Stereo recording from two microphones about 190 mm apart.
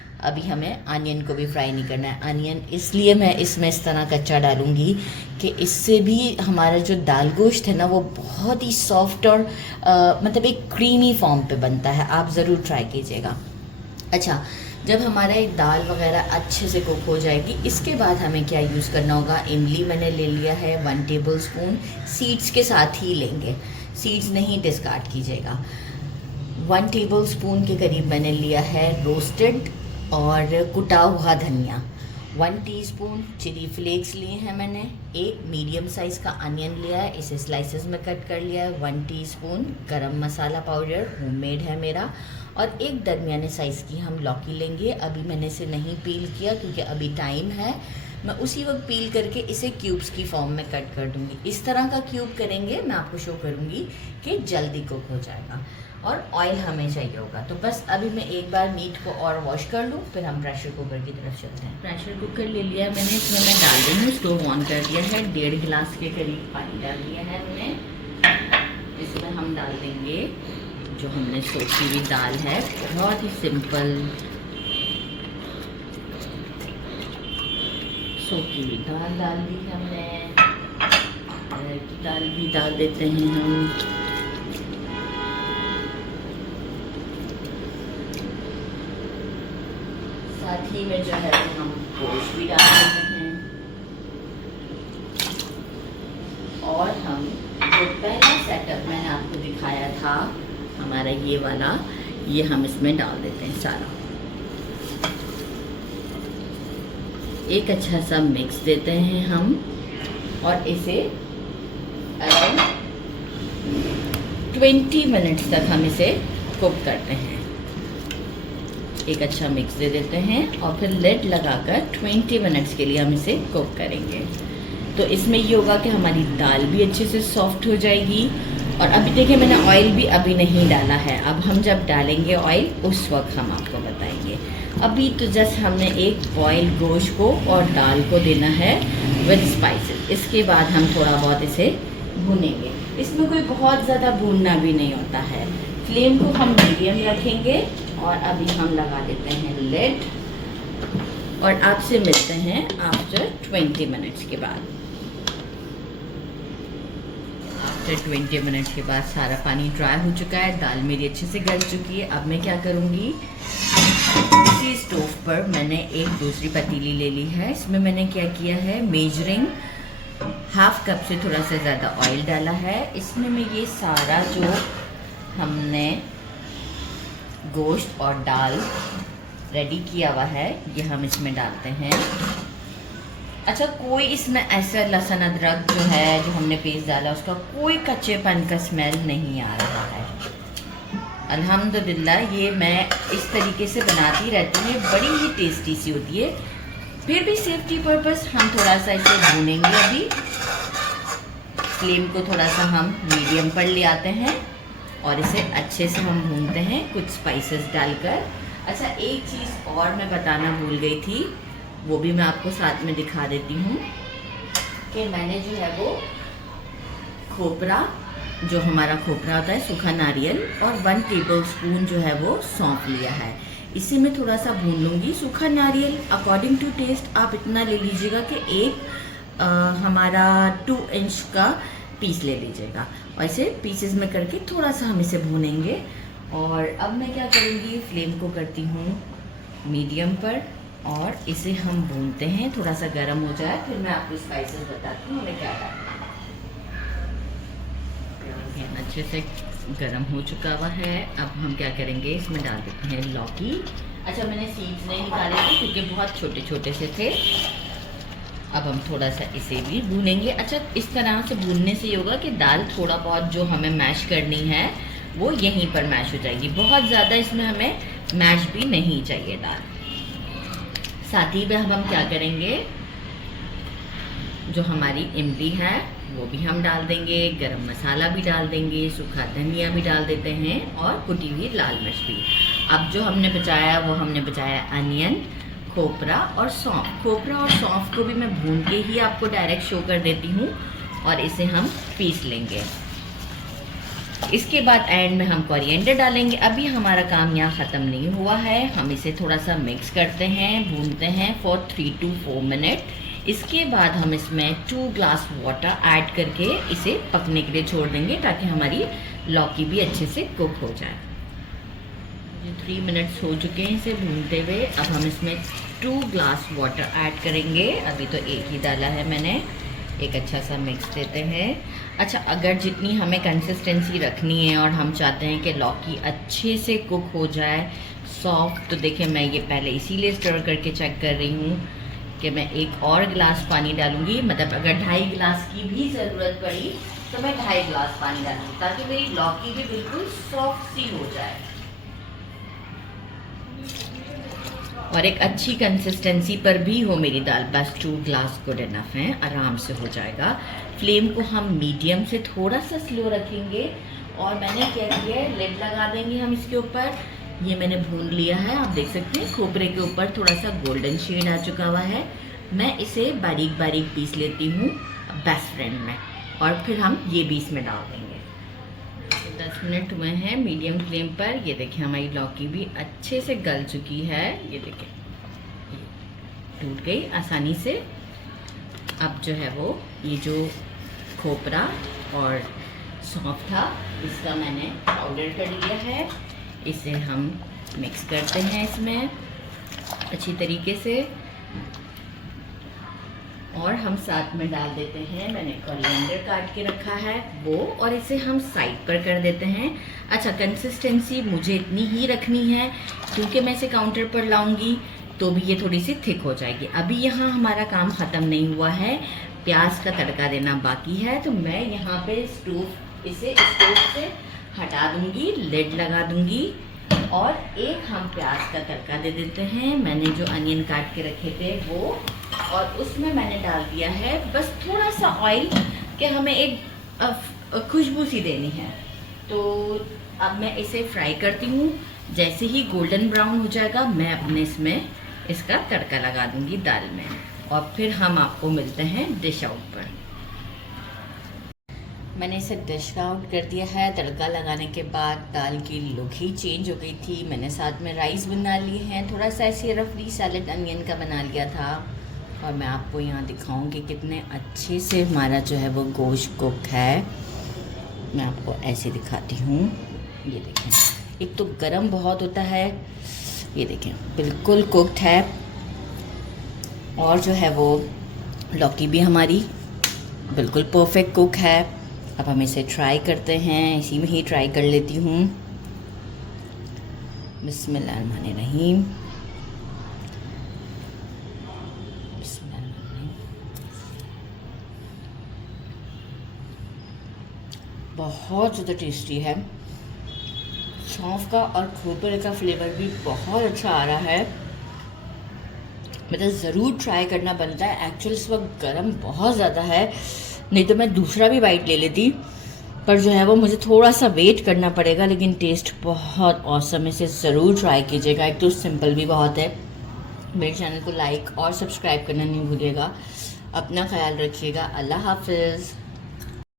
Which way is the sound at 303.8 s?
55° right (ahead or behind).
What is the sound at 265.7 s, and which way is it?
A woman's voice, 55° right (ahead or behind).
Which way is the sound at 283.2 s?
70° right (ahead or behind).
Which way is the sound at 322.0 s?
50° right (ahead or behind).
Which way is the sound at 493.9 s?
45° left (ahead or behind).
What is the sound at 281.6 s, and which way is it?
A woman's voice, 75° right (ahead or behind).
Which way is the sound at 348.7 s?
50° right (ahead or behind).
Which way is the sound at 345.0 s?
55° right (ahead or behind).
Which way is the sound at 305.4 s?
50° right (ahead or behind).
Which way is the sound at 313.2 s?
50° right (ahead or behind).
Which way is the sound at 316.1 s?
60° right (ahead or behind).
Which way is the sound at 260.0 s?
55° right (ahead or behind).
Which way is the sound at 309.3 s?
50° right (ahead or behind).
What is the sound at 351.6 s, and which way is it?
A woman's voice, 55° right (ahead or behind).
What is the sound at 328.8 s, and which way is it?
A woman's voice, 50° right (ahead or behind).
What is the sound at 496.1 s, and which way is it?
A woman's voice, 45° left (ahead or behind).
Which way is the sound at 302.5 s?
50° right (ahead or behind).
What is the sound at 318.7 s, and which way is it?
A woman's voice, 45° right (ahead or behind).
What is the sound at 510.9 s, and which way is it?
A woman's voice, 40° left (ahead or behind).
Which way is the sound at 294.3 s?
50° right (ahead or behind).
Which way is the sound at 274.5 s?
65° right (ahead or behind).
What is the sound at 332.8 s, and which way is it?
A woman's voice, 50° right (ahead or behind).